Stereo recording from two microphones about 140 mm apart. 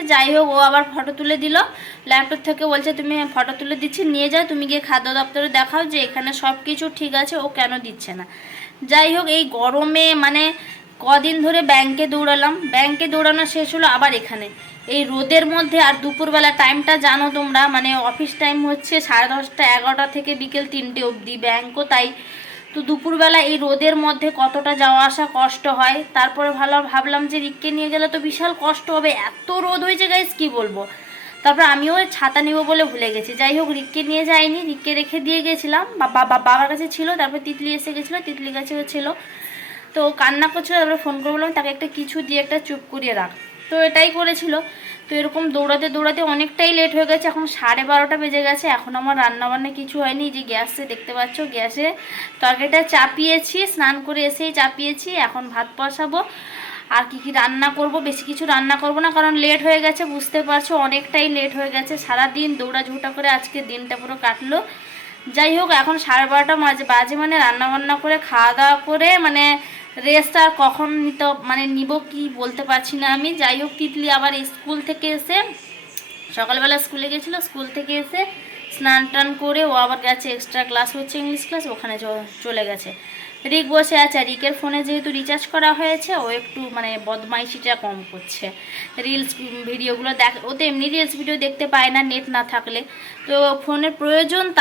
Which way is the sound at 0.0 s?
5° left (ahead or behind).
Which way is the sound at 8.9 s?
5° left (ahead or behind).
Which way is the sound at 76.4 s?
10° left (ahead or behind).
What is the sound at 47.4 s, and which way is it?
A woman's voice, 10° left (ahead or behind).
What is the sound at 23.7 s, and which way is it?
A woman's voice, 15° left (ahead or behind).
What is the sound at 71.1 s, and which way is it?
A woman's voice, 5° left (ahead or behind).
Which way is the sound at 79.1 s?
15° left (ahead or behind).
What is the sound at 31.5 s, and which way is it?
A woman's voice, 10° left (ahead or behind).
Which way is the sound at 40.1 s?
15° left (ahead or behind).